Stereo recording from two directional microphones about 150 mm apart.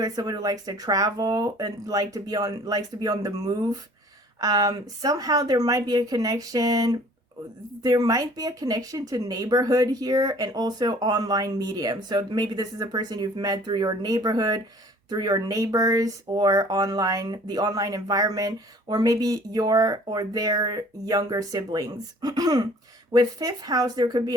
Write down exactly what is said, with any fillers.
as someone who likes to travel and like to be on likes to be on the move, um, somehow there might be a connection. There might be a connection to neighborhood here and also online medium. So maybe this is a person you've met through your neighborhood, through your neighbors, or online, the online environment, or maybe your or their younger siblings. With fifth house, there could be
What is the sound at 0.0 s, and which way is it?
Speech, 25° right (ahead or behind).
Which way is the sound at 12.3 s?
25° right (ahead or behind).